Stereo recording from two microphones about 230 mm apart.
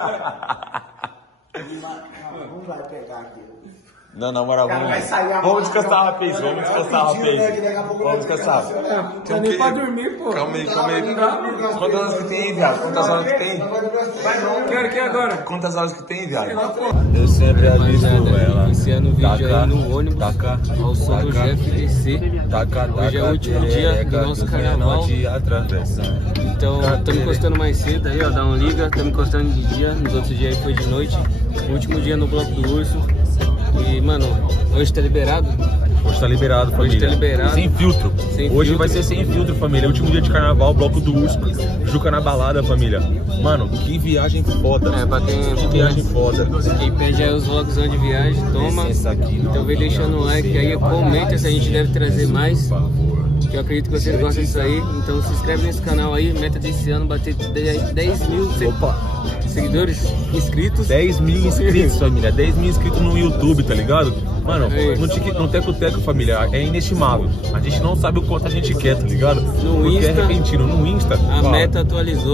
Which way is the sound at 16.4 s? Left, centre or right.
Centre.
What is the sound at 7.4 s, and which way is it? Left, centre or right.
A man's voice, left.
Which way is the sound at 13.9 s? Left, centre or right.
Left.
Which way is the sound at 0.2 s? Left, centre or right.
Centre.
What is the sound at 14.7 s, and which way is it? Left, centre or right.
A man's voice, centre.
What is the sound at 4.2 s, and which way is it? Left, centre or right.
A man's voice, left.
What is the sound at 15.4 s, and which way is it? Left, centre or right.
A man's voice, centre.